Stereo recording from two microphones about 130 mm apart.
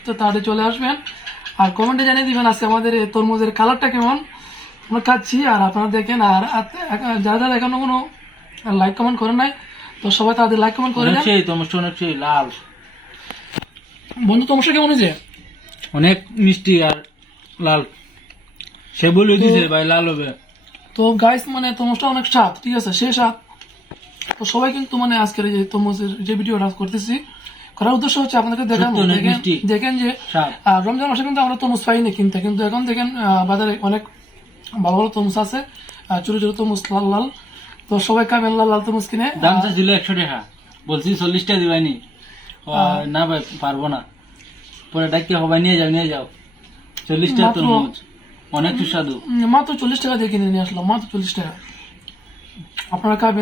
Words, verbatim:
তো তাড়াতাড়ি চলে আসবেন আর কমেন্টে জানিয়ে দিবেন আজকে আমাদের এই তরমুজের কালারটা কেমন আমরা খাচ্ছি আর আপনারা দেখেন। আর যারা যারা এখনো কোনো লাইক কমেন্ট করেন নাই তো সবাই তাদের লাইক কমেন্ট করে দেন। সেই তরমুজটা অনেক সেই লাল। বন্ধু তরমুজটা কেমন হয়েছে? অনেক মিষ্টি আর লাল। সে বলে দিয়েছে ভাই লাল হবে। তো গাইস মানে তরমুজটা অনেক স্বাদ, ঠিক আছে, সেই স্বাদ। তো সবাই কিন্তু মানে আজকের যে তরমুজের যে ভিডিওটা করতেছি করার উদ্দেশ্য হচ্ছে আপনাদেরকে দেখানো। দেখেন যে রমজান মাসে কিন্তু আমরা তরমুজ পাই না কিনতে, কিন্তু এখন দেখেন বাজারে অনেক ভালো ভালো তরমুজ আছে, ছোট ছোট তরমুজ লাল লাল। তো সবাই খাবেন লাল লাল তরমুজ কিনে। দাম ছিল একশো টাকা, বলছি চল্লিশ টাকা দিবাইনি না ভাই পারবো না, পরে ডাকি সবাই নিয়ে যাও নিয়ে যাও। চল্লিশ টাকা তরমুজ অনেক সুস্বাদু, মাত্র চল্লিশ টাকা দিয়ে কিনে নিয়ে আসলাম, মাত্র চল্লিশ টাকা। আপনারা খাবেন।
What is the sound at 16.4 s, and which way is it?
Speech, 90° left.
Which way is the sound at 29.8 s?
10° left (ahead or behind).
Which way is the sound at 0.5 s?
Centre (ahead or behind).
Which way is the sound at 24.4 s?
25° left (ahead or behind).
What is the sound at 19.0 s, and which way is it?
A man's voice, 70° left (ahead or behind).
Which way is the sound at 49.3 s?
25° left (ahead or behind).